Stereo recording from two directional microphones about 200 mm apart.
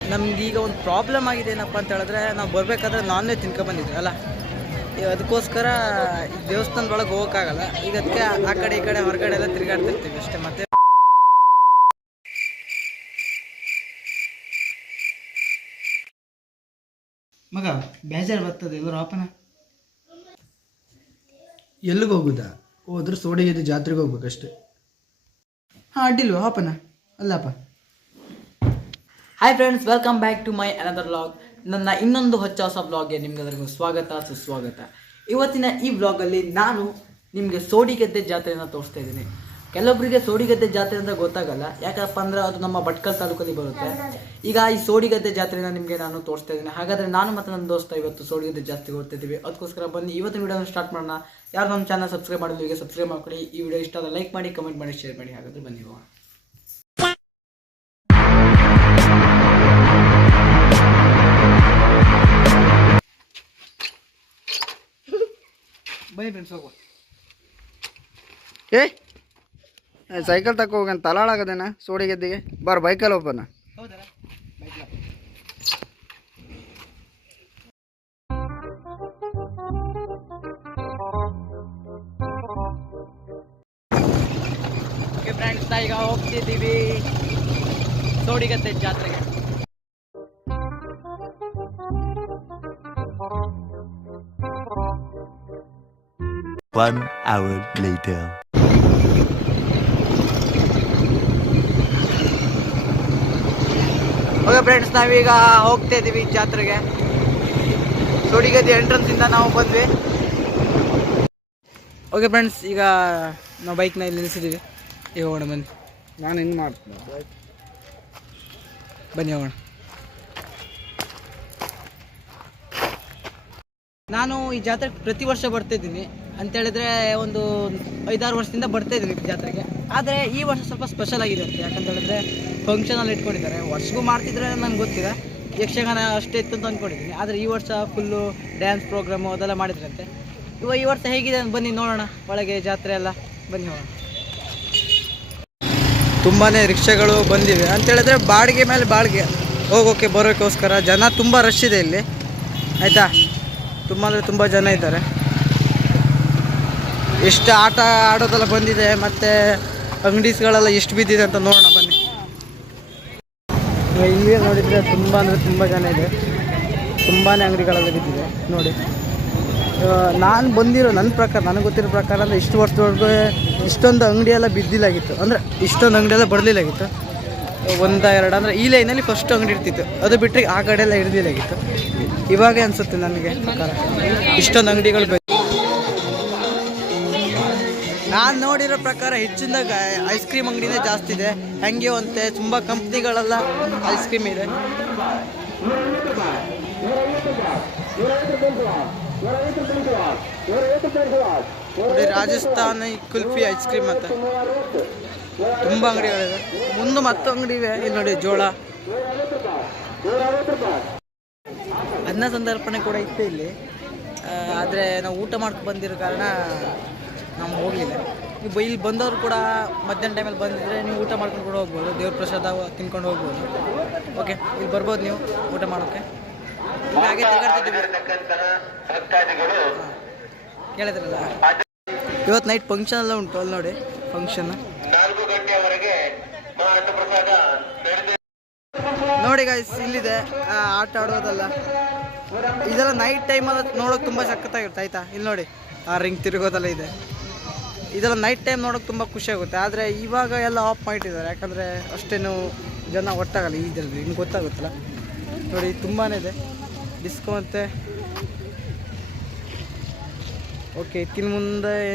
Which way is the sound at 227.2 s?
40° right (ahead or behind).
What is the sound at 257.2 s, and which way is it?
Speech, 5° right (ahead or behind).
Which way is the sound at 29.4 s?
5° left (ahead or behind).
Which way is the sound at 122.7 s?
Centre (ahead or behind).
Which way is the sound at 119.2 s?
5° right (ahead or behind).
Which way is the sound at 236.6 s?
45° right (ahead or behind).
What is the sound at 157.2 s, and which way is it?
Speech, centre (ahead or behind).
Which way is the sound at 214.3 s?
Centre (ahead or behind).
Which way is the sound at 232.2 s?
15° right (ahead or behind).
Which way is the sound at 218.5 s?
5° right (ahead or behind).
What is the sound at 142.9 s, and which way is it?
Speech, centre (ahead or behind).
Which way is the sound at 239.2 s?
5° right (ahead or behind).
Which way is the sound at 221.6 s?
5° right (ahead or behind).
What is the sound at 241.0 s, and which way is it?
Speech, 45° right (ahead or behind).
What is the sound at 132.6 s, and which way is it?
Speech, centre (ahead or behind).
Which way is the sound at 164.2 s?
10° left (ahead or behind).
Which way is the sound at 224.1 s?
Centre (ahead or behind).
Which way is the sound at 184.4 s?
Centre (ahead or behind).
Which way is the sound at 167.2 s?
10° left (ahead or behind).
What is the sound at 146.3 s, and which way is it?
Speech, centre (ahead or behind).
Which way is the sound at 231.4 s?
45° right (ahead or behind).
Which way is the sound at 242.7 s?
10° right (ahead or behind).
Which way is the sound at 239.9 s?
10° right (ahead or behind).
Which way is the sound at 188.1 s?
10° right (ahead or behind).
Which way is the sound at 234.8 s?
40° right (ahead or behind).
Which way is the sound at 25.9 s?
15° left (ahead or behind).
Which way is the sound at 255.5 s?
10° right (ahead or behind).